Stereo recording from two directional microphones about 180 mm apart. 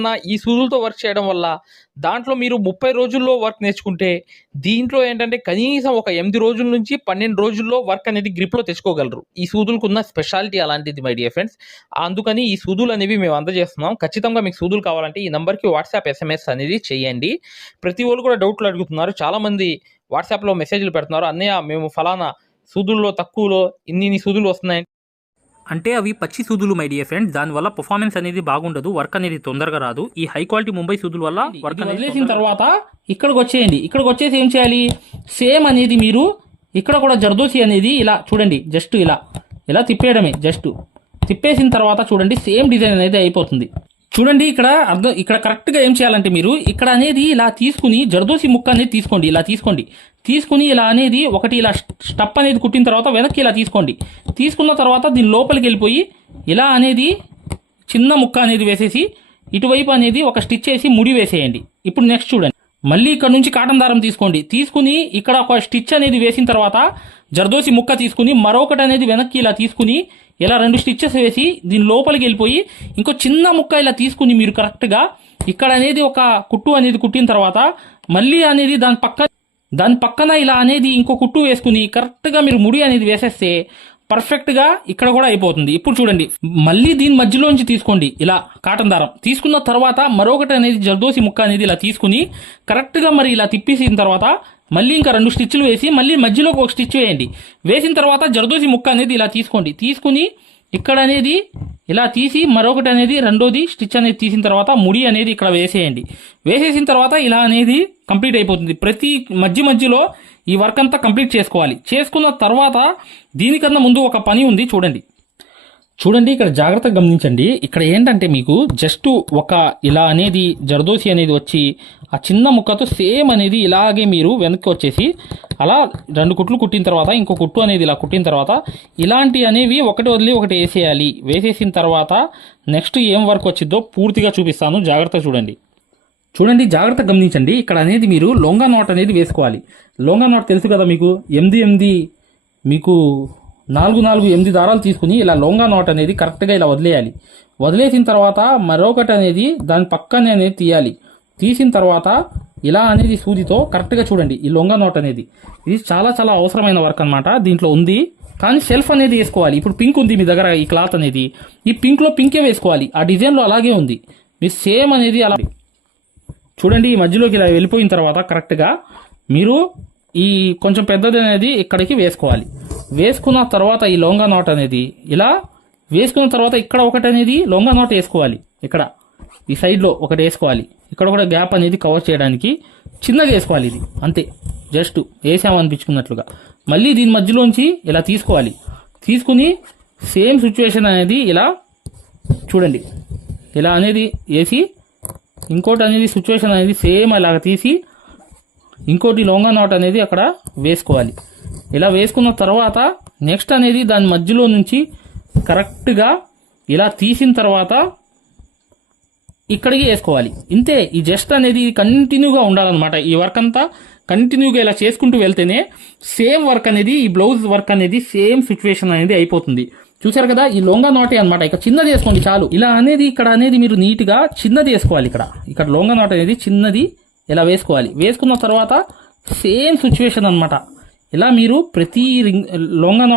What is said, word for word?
ఈ సూదులతో వర్క్ చేయడం వల్ల దాంట్లో మీరు ముప్పై రోజుల్లో వర్క్ నేర్చుకుంటే దీంట్లో ఏంటంటే కనీసం ఒక ఎనిమిది రోజుల నుంచి పన్నెండు రోజుల్లో వర్క్ అనేది గ్రిప్లో తెచ్చుకోగలరు. ఈ సూదులకు ఉన్న స్పెషాలిటీ అలాంటిది మై డియర్ ఫ్రెండ్స్. అందుకని ఈ సూదులు అనేవి మేము అందజేస్తున్నాం. ఖచ్చితంగా మీకు సూదులు కావాలంటే ఈ నెంబర్కి వాట్సాప్ ఎస్ఎంఎస్ అనేది చేయండి. ప్రతి వాళ్ళు కూడా డౌట్లు అడుగుతున్నారు. చాలామంది వాట్సాప్లో మెసేజ్లు పెడుతున్నారు, అన్నయ్య మేము ఫలానా సూదుల్లో తక్కువలో ఇన్ని ఇన్ని సూదులు వస్తున్నాయి అంటే అవి పచ్చి సూదులు మై డియర్ ఫ్రెండ్స్. దానివల్ల పర్ఫార్మెన్స్ అనేది బాగుండదు, వర్క్ అనేది తొందరగా రాదు. ఈ హై క్వాలిటీ ముంబై సూదుల వల్ల వర్క్ వదిలేసిన తర్వాత ఇక్కడికి వచ్చేయండి. ఇక్కడికి వచ్చేసి ఏం చేయాలి, సేమ్ అనేది మీరు ఇక్కడ కూడా జర్దోసి అనేది ఇలా చూడండి, జస్ట్ ఇలా ఇలా తిప్పేయడమే. జస్ట్ తిప్పేసిన తర్వాత చూడండి సేమ్ డిజైన్ అనేది అయిపోతుంది. చూడండి ఇక్కడ అర్థం, ఇక్కడ కరెక్ట్గా ఏం చేయాలంటే మీరు ఇక్కడ అనేది ఇలా తీసుకుని జర్దోసి ముక్క అనేది తీసుకోండి. ఇలా తీసుకోండి, తీసుకుని ఇలా అనేది ఒకటి ఇలా స్టప్ అనేది కుట్టిన తర్వాత వెనక్కి ఇలా తీసుకోండి. తీసుకున్న తర్వాత దీని లోపలికి వెళ్ళిపోయి ఇలా అనేది చిన్న ముక్క అనేది వేసేసి ఇటువైపు అనేది ఒక స్టిచ్ వేసి ముడి వేసేయండి. ఇప్పుడు నెక్స్ట్ చూడండి, మళ్ళీ ఇక్కడ నుంచి కాటన్ దారం తీసుకోండి. తీసుకుని ఇక్కడ ఒక స్టిచ్ అనేది వేసిన తర్వాత జర్దోసి ముక్క తీసుకుని మరొకటి అనేది వెనక్కి ఇలా తీసుకుని ఇలా రెండు స్టిచ్చెస్ వేసి దీని లోపలికి వెళ్ళిపోయి ఇంకో చిన్న ముక్క ఇలా తీసుకుని మీరు కరెక్ట్గా ఇక్కడ అనేది ఒక కుట్టు అనేది కుట్టిన తర్వాత మళ్ళీ అనేది దాని పక్క దాని పక్కన ఇలా అనేది ఇంకో కుట్టు వేసుకుని కరెక్ట్గా మీరు ముడి అనేది వేసేస్తే పర్ఫెక్ట్గా ఇక్కడ కూడా అయిపోతుంది. ఇప్పుడు చూడండి, మళ్ళీ దీని మధ్యలోంచి తీసుకోండి ఇలా కాటన్ దారం. తీసుకున్న తర్వాత మరొకటి అనేది జర్దోసి ముక్క అనేది ఇలా తీసుకుని కరెక్ట్గా మరి ఇలా తిప్పేసిన తర్వాత మళ్ళీ ఇంకా రెండు స్టిచ్లు వేసి మళ్ళీ మధ్యలోకి ఒక స్టిచ్ వేయండి. వేసిన తర్వాత జర్దోసి ముక్క అనేది ఇలా తీసుకోండి. తీసుకుని ఇక్కడ అనేది ఇలా తీసి మరొకటి అనేది రెండోది స్టిచ్ అనేది తీసిన తర్వాత ముడి అనేది ఇక్కడ వేసేయండి. వేసేసిన తర్వాత ఇలా అనేది కంప్లీట్ అయిపోతుంది. ప్రతి మధ్య మధ్యలో ఈ వర్క్ అంతా కంప్లీట్ చేసుకోవాలి. చేసుకున్న తర్వాత దీనికన్నా ముందు ఒక పని ఉంది చూడండి. చూడండి ఇక్కడ జాగ్రత్తగా గమనించండి. ఇక్కడ ఏంటంటే మీకు జస్ట్ ఒక ఇలా అనేది జర్దోసి అనేది వచ్చి ఆ చిన్న ముక్కతో సేమ్ అనేది ఇలాగే మీరు వెనక్కి వచ్చేసి అలా రెండు కుట్లు కుట్టిన తర్వాత ఇంకో కుట్టు అనేది ఇలా కుట్టిన తర్వాత ఇలాంటి అనేవి ఒకటి వదిలి ఒకటి వేసేయాలి. వేసేసిన తర్వాత నెక్స్ట్ ఏం వర్క్ వచ్చిందో పూర్తిగా చూపిస్తాను, జాగ్రత్తగా చూడండి. చూడండి జాగ్రత్తగా గమనించండి. ఇక్కడ అనేది మీరు లొంగా నాట్ అనేది వేసుకోవాలి. లొంగా నాట్ తెలుసు కదా మీకు, ఎనిమిది ఎనిమిది మీకు నాలుగు నాలుగు ఎనిమిది దారాలు తీసుకుని ఇలా లొంగా నాట్ అనేది కరెక్ట్గా ఇలా వదిలేయాలి. వదిలేసిన తర్వాత మరొకటి అనేది దాని పక్కనే అనేది తీయాలి. తీసిన తర్వాత ఇలా అనేది సూదితో కరెక్ట్గా చూడండి ఈ లొంగా నాట్ అనేది ఇది చాలా చాలా అవసరమైన వర్క్ అనమాట. దీంట్లో ఉంది కానీ సెల్ఫ్ అనేది వేసుకోవాలి. ఇప్పుడు పింక్ ఉంది మీ దగ్గర, ఈ క్లాత్ అనేది ఈ పింక్లో పింకే వేసుకోవాలి. ఆ డిజైన్లో అలాగే ఉంది, మీరు సేమ్ అనేది అలా చూడండి. ఈ మధ్యలోకి ఇలా వెళ్ళిపోయిన తర్వాత కరెక్ట్గా మీరు ఈ కొంచెం పెద్దది అనేది ఇక్కడికి వేసుకోవాలి. వేసుకున్న తర్వాత ఈ లొంగా నాట్ అనేది ఇలా వేసుకున్న తర్వాత ఇక్కడ ఒకటి అనేది లొంగా నాట్ వేసుకోవాలి. ఇక్కడ ఈ సైడ్లో ఒకటి వేసుకోవాలి. ఇక్కడ కూడా గ్యాప్ అనేది కవర్ చేయడానికి చిన్నగా వేసుకోవాలి. ఇది అంతే, జస్ట్ వేసామనిపించుకున్నట్లుగా. మళ్ళీ దీని మధ్యలోంచి ఇలా తీసుకోవాలి. తీసుకుని సేమ్ సిచ్యువేషన్ అనేది ఇలా చూడండి ఇలా అనేది వేసి ఇంకోటి అనేది సిచ్యువేషన్ అనేది సేమ్ అలాగ తీసి ఇంకోటి లొంగా నాట్ అనేది అక్కడ వేసుకోవాలి. ఇలా వేసుకున్న తర్వాత నెక్స్ట్ అనేది దాని మధ్యలో నుంచి కరెక్ట్గా ఇలా తీసిన తర్వాత ఇక్కడికి వేసుకోవాలి. ఇంతే, ఈ జస్ట్ అనేది కంటిన్యూగా ఉండాలన్నమాట. ఈ వర్క్ అంతా కంటిన్యూగా ఇలా చేసుకుంటూ వెళ్తేనే సేమ్ వర్క్ అనేది ఈ బ్లౌజ్ వర్క్ అనేది సేమ్ సిచ్యువేషన్ అనేది అయిపోతుంది. చూసారు కదా, ఈ లొంగా నాటే అనమాట. ఇక చిన్నది వేసుకోండి చాలు. ఇలా అనేది ఇక్కడ అనేది మీరు నీట్గా చిన్నది వేసుకోవాలి. ఇక్కడ ఇక్కడ లొంగా నాట్ అనేది చిన్నది ఇలా వేసుకోవాలి. వేసుకున్న తర్వాత సేమ్ సిచ్యువేషన్ అనమాట. ఇలా మీరు ప్రతి రింగ్ లొంగా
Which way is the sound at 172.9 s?
45° right (ahead or behind).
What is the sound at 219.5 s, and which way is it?
Speech, 60° right (ahead or behind).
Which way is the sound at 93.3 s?
50° right (ahead or behind).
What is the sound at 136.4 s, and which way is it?
Speech, 60° right (ahead or behind).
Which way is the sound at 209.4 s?
60° right (ahead or behind).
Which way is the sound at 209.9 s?
50° right (ahead or behind).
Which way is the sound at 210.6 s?
65° right (ahead or behind).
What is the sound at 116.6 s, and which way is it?
Speech, 40° right (ahead or behind).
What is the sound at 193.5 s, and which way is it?
Speech, 60° right (ahead or behind).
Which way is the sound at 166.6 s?
55° right (ahead or behind).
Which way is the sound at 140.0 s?
50° right (ahead or behind).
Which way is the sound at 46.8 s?
50° right (ahead or behind).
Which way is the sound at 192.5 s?
50° right (ahead or behind).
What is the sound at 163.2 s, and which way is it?
Speech, 55° right (ahead or behind).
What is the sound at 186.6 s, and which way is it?
Speech, 55° right (ahead or behind).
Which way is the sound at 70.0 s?
45° right (ahead or behind).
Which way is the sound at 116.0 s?
40° right (ahead or behind).